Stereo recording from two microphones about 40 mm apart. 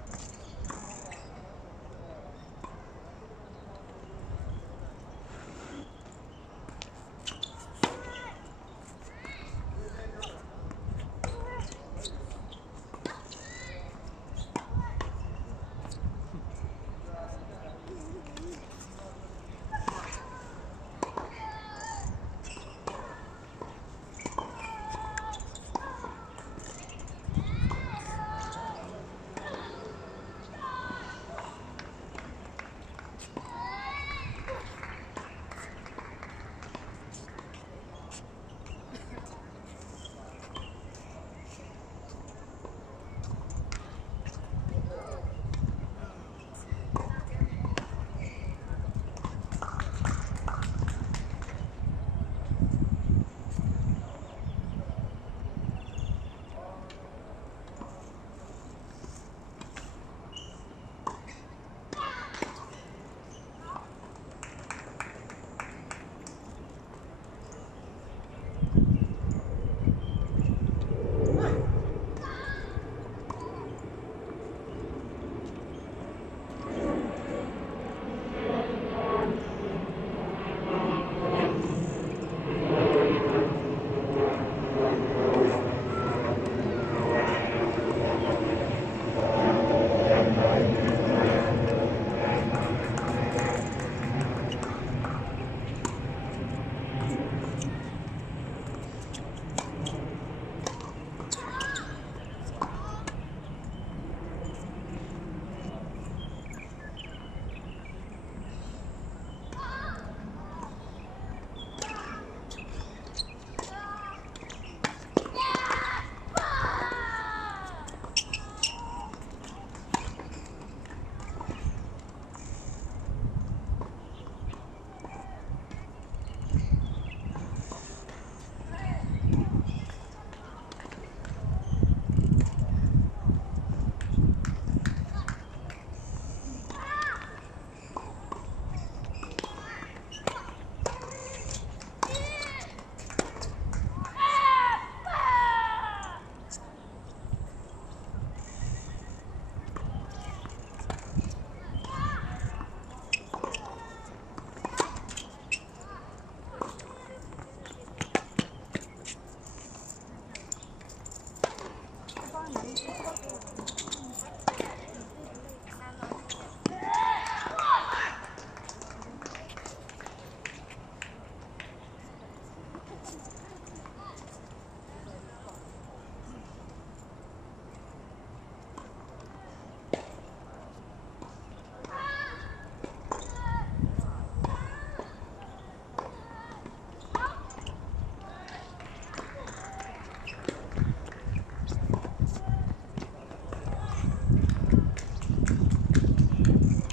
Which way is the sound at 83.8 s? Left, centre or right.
Right.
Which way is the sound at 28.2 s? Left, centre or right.
Centre.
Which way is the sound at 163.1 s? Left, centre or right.
Left.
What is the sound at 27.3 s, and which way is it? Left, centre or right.
Clip-clop, centre.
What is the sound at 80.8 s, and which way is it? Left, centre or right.
Vehicle, left.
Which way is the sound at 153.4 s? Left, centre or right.
Centre.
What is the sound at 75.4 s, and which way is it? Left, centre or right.
Vehicle, centre.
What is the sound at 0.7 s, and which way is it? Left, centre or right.
Bird, left.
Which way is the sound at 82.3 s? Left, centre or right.
Right.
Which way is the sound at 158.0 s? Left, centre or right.
Centre.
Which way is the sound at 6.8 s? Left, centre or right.
Centre.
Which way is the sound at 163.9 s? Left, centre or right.
Centre.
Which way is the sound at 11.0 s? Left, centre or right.
Centre.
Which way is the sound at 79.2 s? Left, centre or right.
Centre.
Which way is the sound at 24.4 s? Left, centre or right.
Centre.